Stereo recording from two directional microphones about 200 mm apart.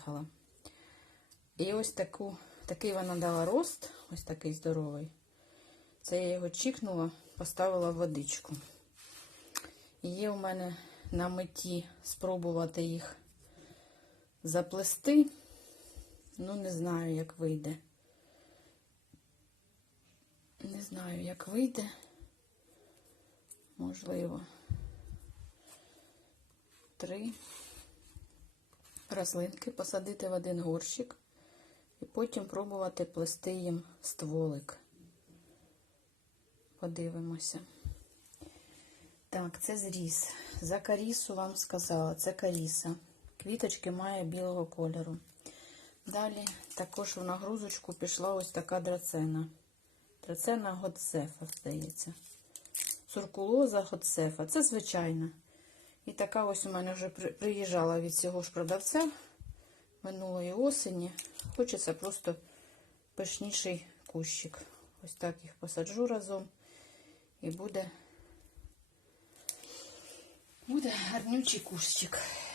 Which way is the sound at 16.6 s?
20° left (ahead or behind).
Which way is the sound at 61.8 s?
20° left (ahead or behind).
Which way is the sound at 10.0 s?
20° left (ahead or behind).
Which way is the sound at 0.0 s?
25° left (ahead or behind).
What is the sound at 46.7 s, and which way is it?
Speech, 30° left (ahead or behind).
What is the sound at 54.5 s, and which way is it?
Speech, 30° left (ahead or behind).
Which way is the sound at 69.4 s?
30° left (ahead or behind).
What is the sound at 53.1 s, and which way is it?
A woman's voice, 30° left (ahead or behind).